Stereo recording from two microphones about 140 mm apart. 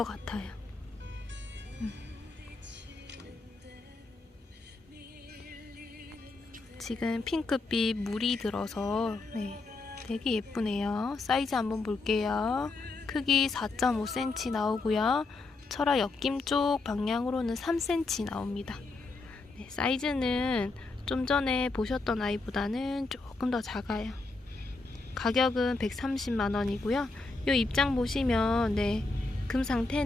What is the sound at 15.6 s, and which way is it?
A woman's voice, centre (ahead or behind).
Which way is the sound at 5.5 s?
90° right.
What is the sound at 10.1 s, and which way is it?
Speech, 5° left (ahead or behind).